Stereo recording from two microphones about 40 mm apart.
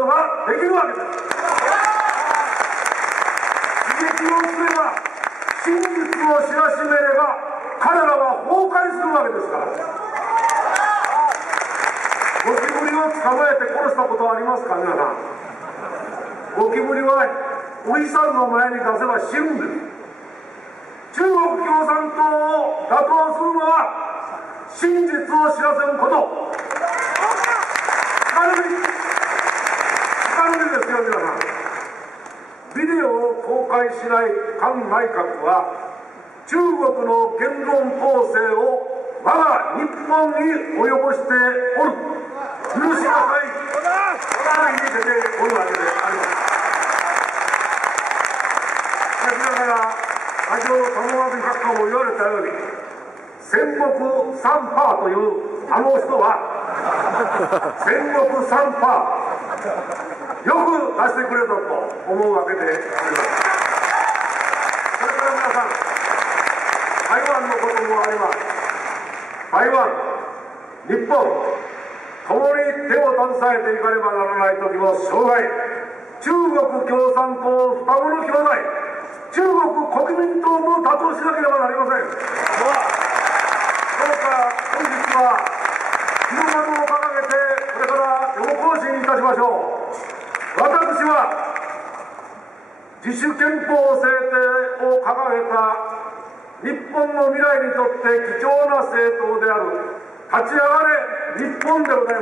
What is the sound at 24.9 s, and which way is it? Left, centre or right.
A man's voice, centre.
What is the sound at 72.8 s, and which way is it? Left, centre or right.
A man's voice, centre.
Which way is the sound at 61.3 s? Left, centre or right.
Centre.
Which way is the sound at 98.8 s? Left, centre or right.
Centre.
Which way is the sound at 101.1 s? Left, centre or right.
Centre.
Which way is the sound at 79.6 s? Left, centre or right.
Centre.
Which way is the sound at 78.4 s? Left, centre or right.
Centre.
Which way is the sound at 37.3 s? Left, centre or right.
Centre.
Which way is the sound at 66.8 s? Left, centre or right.
Centre.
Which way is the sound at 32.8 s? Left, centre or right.
Left.